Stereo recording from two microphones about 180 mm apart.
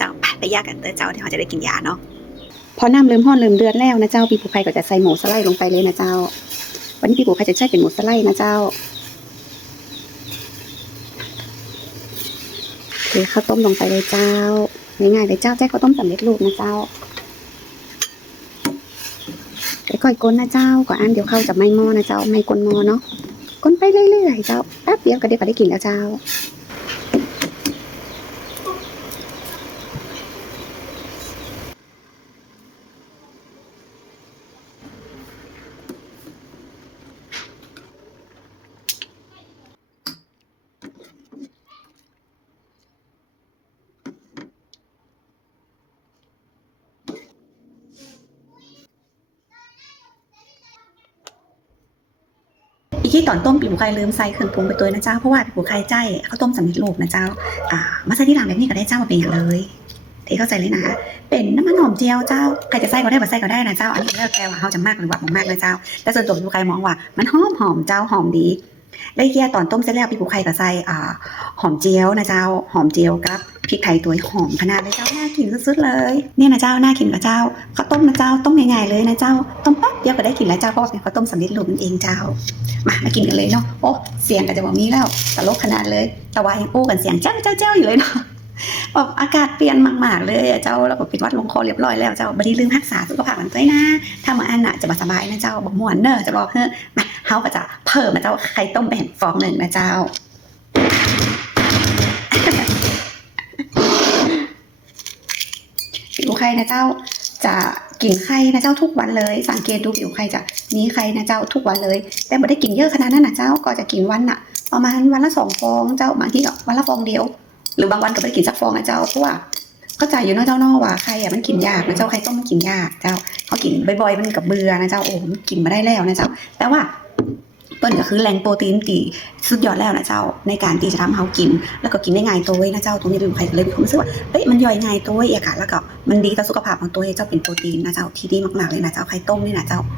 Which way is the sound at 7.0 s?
10° left (ahead or behind).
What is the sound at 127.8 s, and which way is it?
Speech, 15° left (ahead or behind).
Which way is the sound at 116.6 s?
15° left (ahead or behind).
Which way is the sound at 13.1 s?
15° left (ahead or behind).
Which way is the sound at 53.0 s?
15° left (ahead or behind).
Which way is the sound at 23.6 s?
15° left (ahead or behind).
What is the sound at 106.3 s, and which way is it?
Speech, 15° left (ahead or behind).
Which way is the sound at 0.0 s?
5° left (ahead or behind).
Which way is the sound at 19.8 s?
15° left (ahead or behind).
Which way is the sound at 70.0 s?
15° left (ahead or behind).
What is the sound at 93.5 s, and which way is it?
Speech, 15° left (ahead or behind).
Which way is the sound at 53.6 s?
15° left (ahead or behind).